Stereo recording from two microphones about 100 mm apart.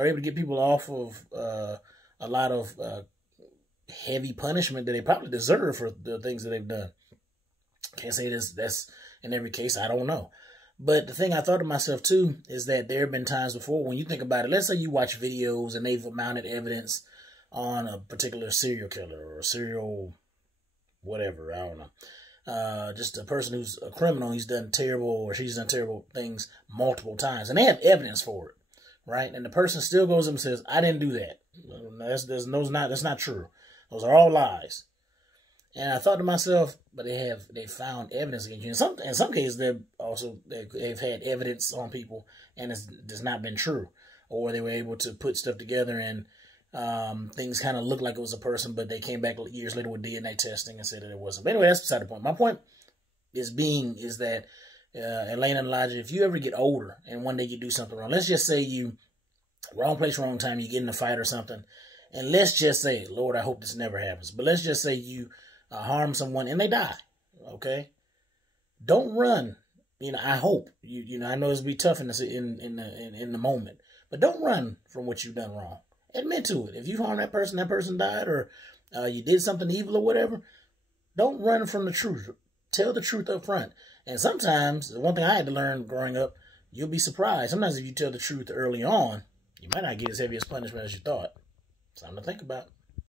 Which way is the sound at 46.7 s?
30° right (ahead or behind).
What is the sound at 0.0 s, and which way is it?
Speech, 30° right (ahead or behind).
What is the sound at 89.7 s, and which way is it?
Speech, 45° right (ahead or behind).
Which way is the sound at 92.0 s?
35° right (ahead or behind).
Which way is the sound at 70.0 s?
35° right (ahead or behind).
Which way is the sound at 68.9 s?
30° right (ahead or behind).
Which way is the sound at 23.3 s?
35° right (ahead or behind).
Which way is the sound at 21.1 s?
40° right (ahead or behind).